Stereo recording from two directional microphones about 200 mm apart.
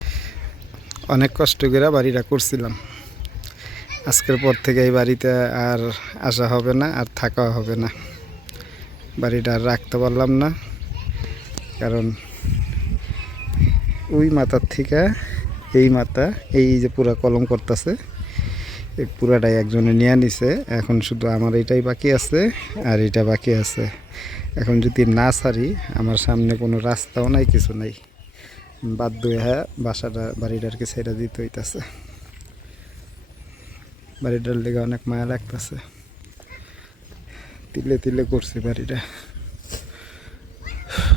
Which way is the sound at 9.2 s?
Centre (ahead or behind).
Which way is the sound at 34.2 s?
Centre (ahead or behind).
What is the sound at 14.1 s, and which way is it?
Speech, centre (ahead or behind).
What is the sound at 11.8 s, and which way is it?
Speech, centre (ahead or behind).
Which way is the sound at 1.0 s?
5° right (ahead or behind).